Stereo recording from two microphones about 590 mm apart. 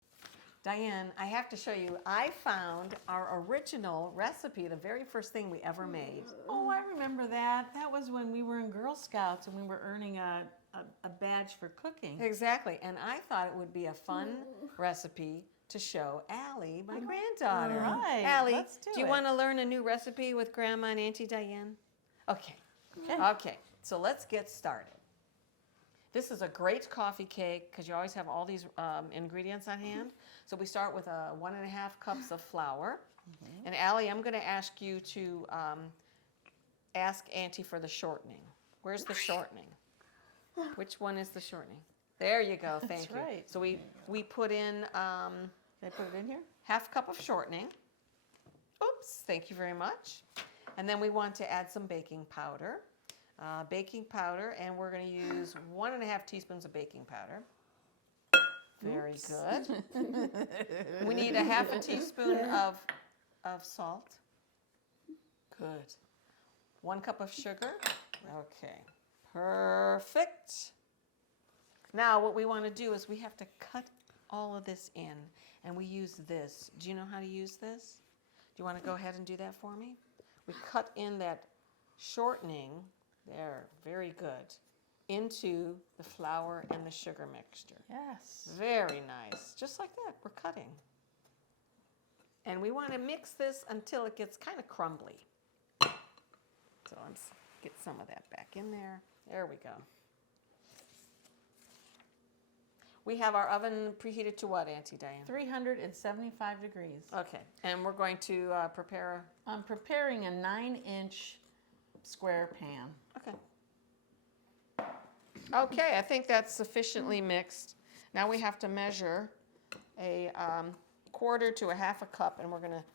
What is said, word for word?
Diane, I have to show you, I found our original recipe, the very first thing we ever made. Oh, I remember that. That was when we were in Girl Scouts and we were earning a, a, a badge for cooking. Exactly, and I thought it would be a fun recipe to show Allie, my granddaughter. All right, Allie, let's do, do you it. want to learn a new recipe with Grandma and Auntie Diane? Okay. okay, okay, so let's get started. This is a great coffee cake because you always have all these um, ingredients on hand. So we start with a one and a half cups of flour. Mm-hmm. And Allie, I'm going to ask you to um, ask Auntie for the shortening. Where's the shortening? Which one is the shortening? There you go. Thank That's you. Right. So we we put in. Um, Can I put it in here? Half cup of shortening. Oops. Thank you very much. And then we want to add some baking powder. Uh, baking powder, and we're going to use one and a half teaspoons of baking powder. Very Oops. good. We need a half a teaspoon of, of salt. Good. One cup of sugar. Okay. Perfect. Now what we want to do is we have to cut all of this in, and we use this. Do you know how to use this? Do you want to go ahead and do that for me? We cut in that shortening. There, very good. Into the flour and the sugar mixture. Yes. Very nice. Just like that, we're cutting. And we want to mix this until it gets kind of crumbly. So let's get some of that back in there. There we go. We have our oven preheated to what, Auntie Diane? three hundred seventy-five degrees. Okay, and we're going to uh, prepare a... I'm preparing a nine inch square pan. Okay. Okay, I think that's sufficiently mixed. Now we have to measure a um, quarter to a half a cup, and we're going to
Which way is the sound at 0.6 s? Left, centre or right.
Left.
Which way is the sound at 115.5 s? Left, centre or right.
Left.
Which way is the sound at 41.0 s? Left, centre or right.
Left.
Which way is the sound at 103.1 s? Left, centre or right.
Left.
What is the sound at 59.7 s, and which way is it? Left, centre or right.
Speech, right.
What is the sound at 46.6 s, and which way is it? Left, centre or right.
Speech, left.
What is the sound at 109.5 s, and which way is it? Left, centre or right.
Speech, right.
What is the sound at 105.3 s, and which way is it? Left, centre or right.
Speech, right.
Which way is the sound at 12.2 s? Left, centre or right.
Left.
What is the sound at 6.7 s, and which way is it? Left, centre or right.
Speech, right.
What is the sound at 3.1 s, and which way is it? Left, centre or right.
A woman's voice, left.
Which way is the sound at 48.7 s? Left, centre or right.
Left.